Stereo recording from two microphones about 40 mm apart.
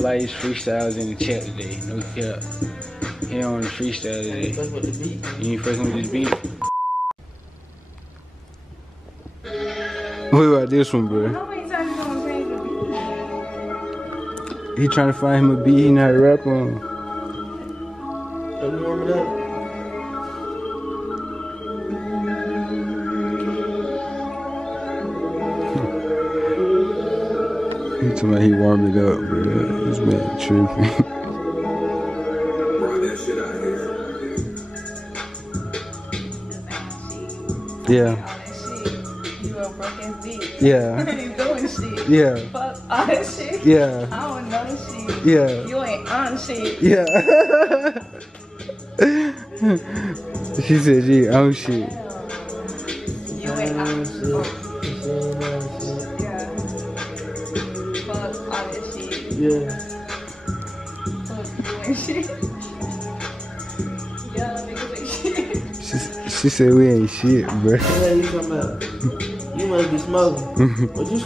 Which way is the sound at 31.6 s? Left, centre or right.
Centre.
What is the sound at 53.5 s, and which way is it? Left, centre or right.
Music, left.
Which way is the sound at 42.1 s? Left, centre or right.
Left.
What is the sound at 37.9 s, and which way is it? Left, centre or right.
Speech, centre.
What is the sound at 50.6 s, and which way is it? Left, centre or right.
Speech, centre.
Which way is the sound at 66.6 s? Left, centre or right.
Centre.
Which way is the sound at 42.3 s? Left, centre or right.
Centre.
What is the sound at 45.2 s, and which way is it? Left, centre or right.
Speech, left.